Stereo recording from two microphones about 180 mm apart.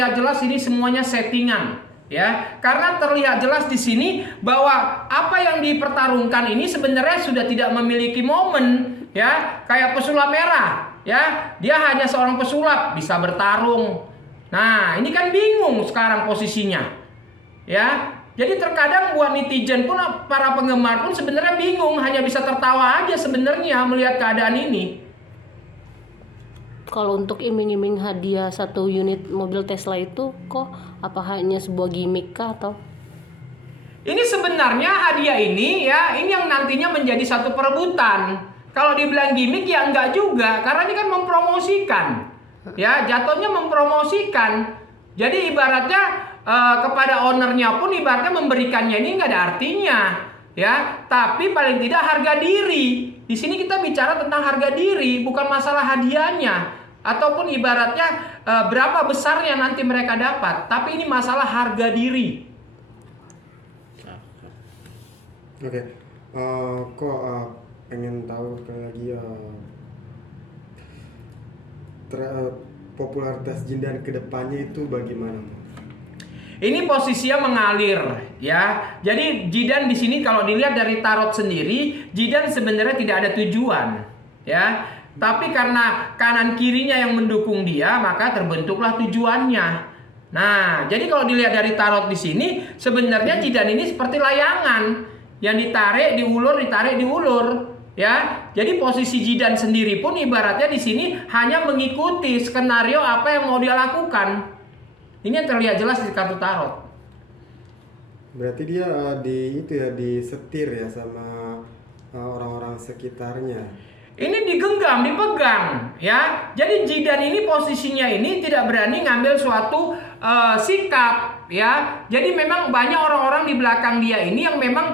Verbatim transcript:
Jelas ini semuanya settingan, ya, karena terlihat jelas di sini bahwa apa yang dipertarungkan ini sebenarnya sudah tidak memiliki momen, ya, kayak pesulap merah, ya, dia hanya seorang pesulap bisa bertarung. Nah, ini kan bingung sekarang posisinya, ya. Jadi terkadang buat netizen pun, para penggemar pun sebenarnya bingung, hanya bisa tertawa aja sebenarnya melihat keadaan ini. Kalau untuk iming-iming hadiah satu unit mobil Tesla itu kok apa hanya sebuah gimmick kah atau? Ini sebenarnya hadiah ini ya, ini yang nantinya menjadi satu perebutan. Kalau dibilang gimmick ya enggak juga, karena ini kan mempromosikan. Ya, jatuhnya mempromosikan. Jadi ibaratnya eh, kepada ownernya pun ibaratnya memberikannya ini enggak ada artinya. Ya, tapi paling tidak harga diri. Di sini kita bicara tentang harga diri, bukan masalah hadiahnya. Ataupun ibaratnya e, berapa besarnya nanti mereka dapat. Tapi ini masalah harga diri. Oke, okay. uh, kok uh, pengen tahu sekali lagi uh, ter- uh, popularitas Jindan kedepannya itu bagaimana? Ini posisinya mengalir, ya. Jadi Jidan di sini kalau dilihat dari tarot sendiri, Jidan sebenarnya tidak ada tujuan, ya. Tapi karena kanan kirinya yang mendukung dia, maka terbentuklah tujuannya. Nah, jadi kalau dilihat dari tarot di sini, sebenarnya Jidan ini seperti layangan yang ditarik, diulur, ditarik, diulur, ya. Jadi posisi Jidan sendiri pun ibaratnya di sini hanya mengikuti skenario apa yang mau dia lakukan. Ini yang terlihat jelas di kartu tarot. Berarti dia uh, di itu ya disetir ya sama uh, orang-orang sekitarnya. Ini digenggam, dipegang, ya. Jadi Jidan ini posisinya ini tidak berani ngambil suatu uh, sikap, ya. Jadi memang banyak orang-orang di belakang dia ini yang memang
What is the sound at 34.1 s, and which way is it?
A woman's voice, centre (ahead or behind).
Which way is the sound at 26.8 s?
35° left (ahead or behind).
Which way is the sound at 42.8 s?
Centre (ahead or behind).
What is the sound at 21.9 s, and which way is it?
A woman's voice, 5° left (ahead or behind).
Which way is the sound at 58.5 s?
Centre (ahead or behind).